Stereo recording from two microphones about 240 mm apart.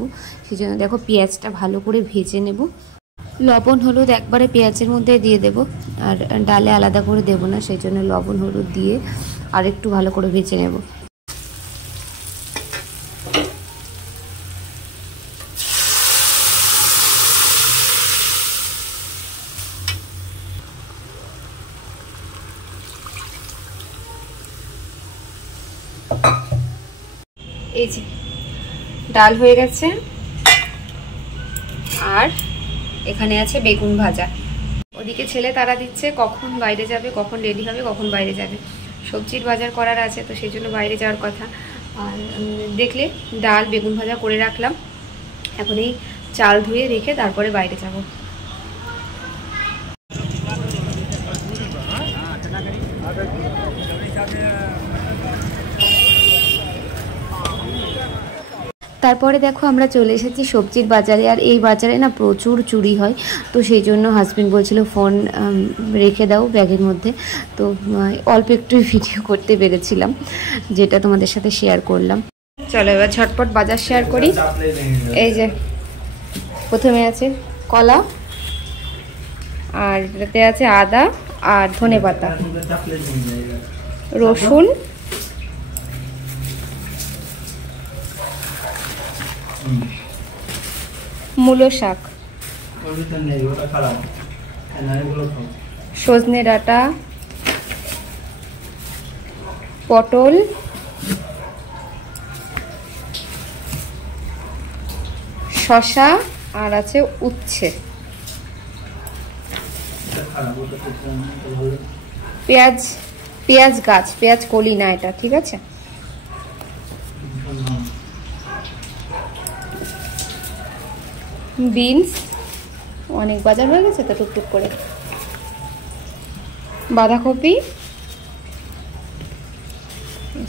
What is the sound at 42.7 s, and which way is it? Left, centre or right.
A woman's voice, centre.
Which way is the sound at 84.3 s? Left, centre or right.
Centre.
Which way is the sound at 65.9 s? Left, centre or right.
Centre.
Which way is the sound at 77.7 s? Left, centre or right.
Right.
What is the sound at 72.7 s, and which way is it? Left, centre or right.
A woman's voice, centre.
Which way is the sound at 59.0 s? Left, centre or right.
Centre.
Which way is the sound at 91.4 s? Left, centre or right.
Centre.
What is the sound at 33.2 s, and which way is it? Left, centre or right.
A woman's voice, centre.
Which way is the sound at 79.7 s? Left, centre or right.
Centre.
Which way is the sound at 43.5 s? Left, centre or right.
Centre.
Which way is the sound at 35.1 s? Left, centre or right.
Centre.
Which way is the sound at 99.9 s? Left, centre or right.
Centre.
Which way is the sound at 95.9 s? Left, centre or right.
Centre.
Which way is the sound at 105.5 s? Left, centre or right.
Centre.